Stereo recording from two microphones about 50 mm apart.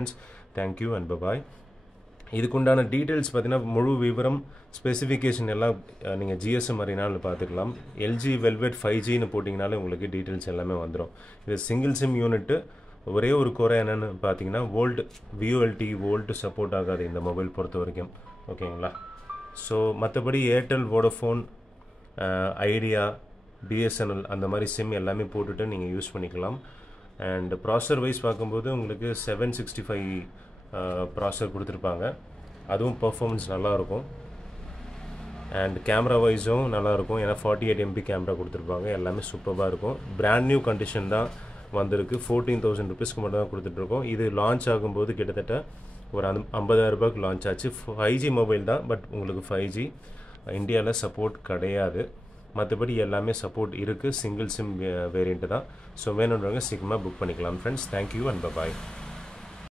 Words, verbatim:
Thank you and bye bye. இதுக்குண்டான details பார்த்தீங்கன்னா முழு விவரம் ஸ்பெசிஃபிகேஷன் எல்லாம் நீங்கள் ஜிஎஸ்எம் அரினாவில் பார்த்துக்கலாம். எல்ஜி வெல்வெட் ஃபைவ் ஜின்னு போட்டிங்கனாலே உங்களுக்கு டீட்டெயில்ஸ் எல்லாமே வந்துடும். இது சிங்கிள் சிம் யூனிட்டு. ஒரே ஒரு குறை என்னென்னு பார்த்தீங்கன்னா வோல்ட் வியூஎல்டி வோல்ட் சப்போர்ட் ஆகாது இந்த மொபைல் பொறுத்த வரைக்கும். ஓகேங்களா? ஸோ மற்றபடி ஏர்டெல், வோடஃபோன், ஐடியா, பிஎஸ்என்எல் அந்த மாதிரி சிம் எல்லாமே போட்டுட்டு நீங்கள் யூஸ் பண்ணிக்கலாம். அண்ட் ப்ராசஸர் வைஸ் பார்க்கும்போது உங்களுக்கு செவன் சிக்ஸ்டி ஃபைவ் ப்ராசஸர் கொடுத்துருப்பாங்க. அதுவும் பர்ஃபார்மன்ஸ் நல்லாயிருக்கும். அண்ட் கேமரா வைஸும் நல்லாயிருக்கும். ஏன்னா ஃபார்ட்டி எயிட் எம்பி கேமரா கொடுத்துருப்பாங்க. எல்லாமே சூப்பராக இருக்கும். பிராண்ட் நியூ கண்டிஷன் தான் வந்திருக்கு. ஃபோர்டீன் தௌசண்ட் ருபீஸ்க்கு மட்டும் தான் கொடுத்துட்ருக்கோம். இது லான்ச் ஆகும்போது கிட்டத்தட்ட ஒரு அம் ஐம்பதாயிரம் ரூபாய்க்கு லான்ச் ஆச்சு. ஃபைவ் ஜி மொபைல் தான், பட் உங்களுக்கு ஃபைவ் ஜி இந்தியாவில் சப்போர்ட் கிடையாது. மற்றபடி எல்லாமே சப்போர்ட் இருக்குது. சிங்கிள் சிம் வேரியண்ட்டு தான். ஸோ வேணுன்றவங்க சீக்கிரமாக புக் பண்ணிக்கலாம் ஃப்ரெண்ட்ஸ். Thank you and bye bye.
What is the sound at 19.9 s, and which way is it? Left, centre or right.
Speech, left.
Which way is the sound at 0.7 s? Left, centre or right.
Left.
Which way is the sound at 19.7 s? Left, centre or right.
Left.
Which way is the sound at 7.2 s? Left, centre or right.
Centre.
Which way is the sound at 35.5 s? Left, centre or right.
Left.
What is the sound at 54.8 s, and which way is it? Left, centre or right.
Speech, left.